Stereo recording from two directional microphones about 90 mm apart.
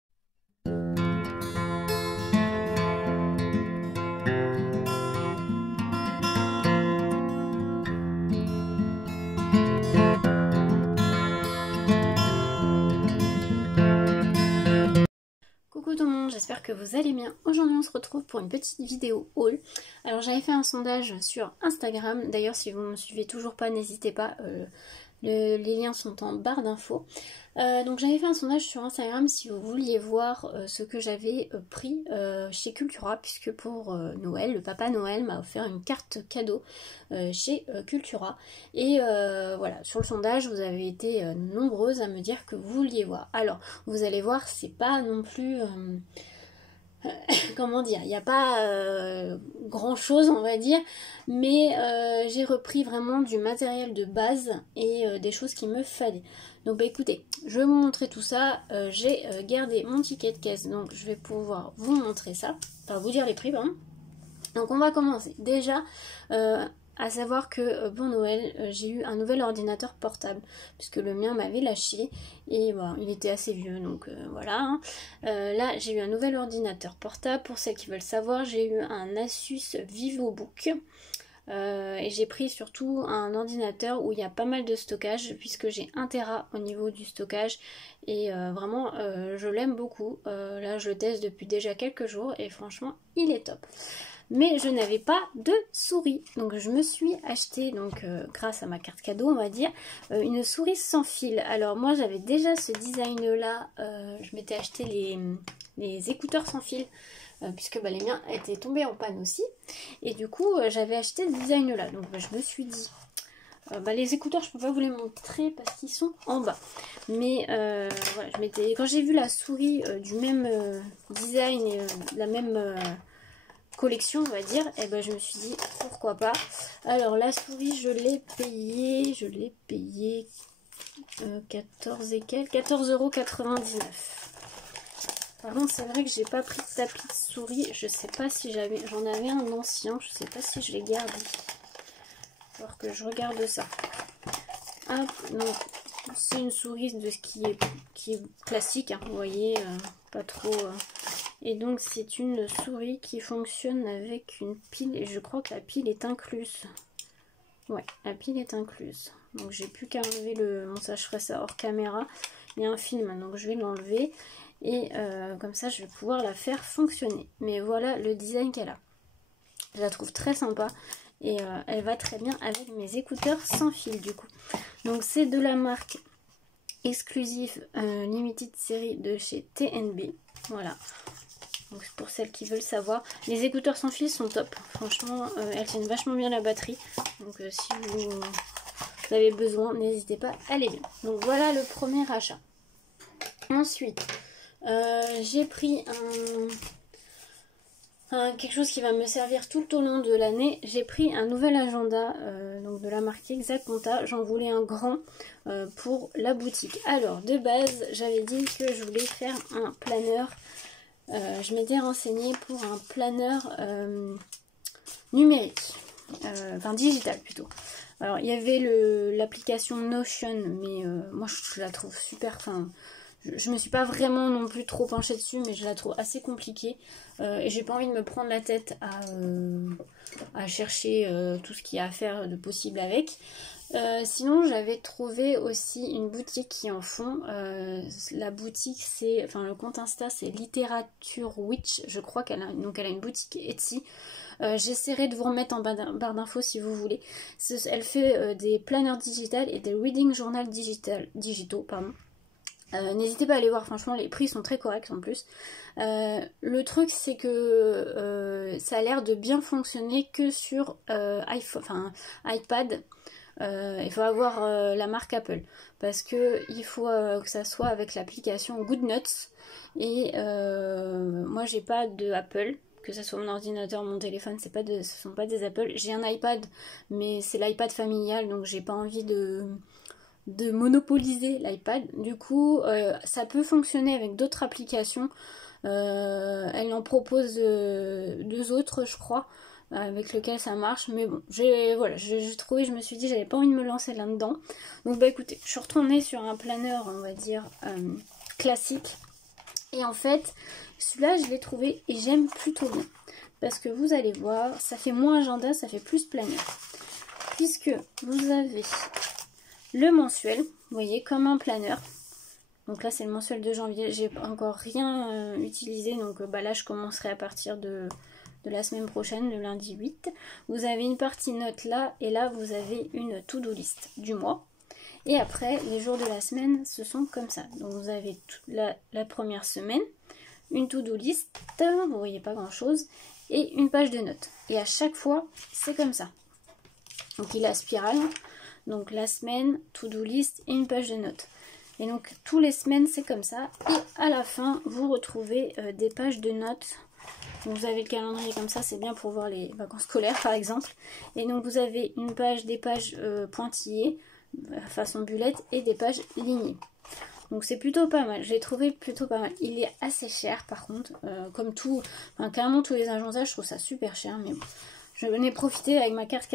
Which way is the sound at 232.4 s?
65° left (ahead or behind).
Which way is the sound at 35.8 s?
40° left (ahead or behind).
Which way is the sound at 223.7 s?
30° left (ahead or behind).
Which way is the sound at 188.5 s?
10° right (ahead or behind).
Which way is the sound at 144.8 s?
30° left (ahead or behind).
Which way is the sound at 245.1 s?
50° left (ahead or behind).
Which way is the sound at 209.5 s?
20° left (ahead or behind).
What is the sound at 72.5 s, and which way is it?
Speech, 65° left (ahead or behind).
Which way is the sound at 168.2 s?
40° left (ahead or behind).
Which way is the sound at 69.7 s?
60° left (ahead or behind).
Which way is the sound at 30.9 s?
40° left (ahead or behind).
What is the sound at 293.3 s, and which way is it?
Speech, 40° left (ahead or behind).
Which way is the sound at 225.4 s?
65° left (ahead or behind).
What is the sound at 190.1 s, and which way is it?
A woman's voice, 45° left (ahead or behind).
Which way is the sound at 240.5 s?
45° left (ahead or behind).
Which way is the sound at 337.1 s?
40° left (ahead or behind).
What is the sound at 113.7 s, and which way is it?
Speech, 20° left (ahead or behind).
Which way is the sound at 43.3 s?
35° left (ahead or behind).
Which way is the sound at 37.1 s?
80° left.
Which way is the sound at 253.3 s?
35° left (ahead or behind).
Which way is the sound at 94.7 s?
20° left (ahead or behind).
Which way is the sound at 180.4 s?
10° left (ahead or behind).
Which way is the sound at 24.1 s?
45° left (ahead or behind).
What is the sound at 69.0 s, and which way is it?
A woman's voice, 35° left (ahead or behind).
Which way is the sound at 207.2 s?
65° left (ahead or behind).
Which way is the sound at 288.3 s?
65° left (ahead or behind).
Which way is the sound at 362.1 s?
45° left (ahead or behind).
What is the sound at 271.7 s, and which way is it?
Speech, 15° left (ahead or behind).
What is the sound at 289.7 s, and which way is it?
A woman's voice, 50° left (ahead or behind).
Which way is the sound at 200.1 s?
35° left (ahead or behind).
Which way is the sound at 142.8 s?
30° left (ahead or behind).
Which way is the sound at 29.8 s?
50° left (ahead or behind).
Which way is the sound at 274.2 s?
35° left (ahead or behind).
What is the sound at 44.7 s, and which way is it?
Speech, 70° left (ahead or behind).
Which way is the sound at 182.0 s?
15° left (ahead or behind).